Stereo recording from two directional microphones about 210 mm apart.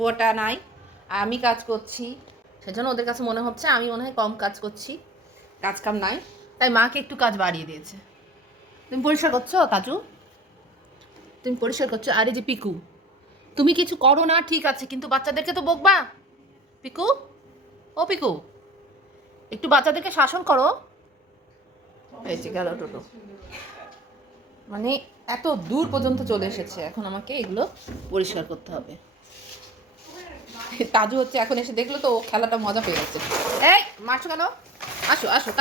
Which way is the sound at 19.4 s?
5° right (ahead or behind).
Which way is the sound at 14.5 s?
5° right (ahead or behind).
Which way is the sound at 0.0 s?
5° right (ahead or behind).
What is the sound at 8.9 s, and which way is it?
A woman's voice, 15° right (ahead or behind).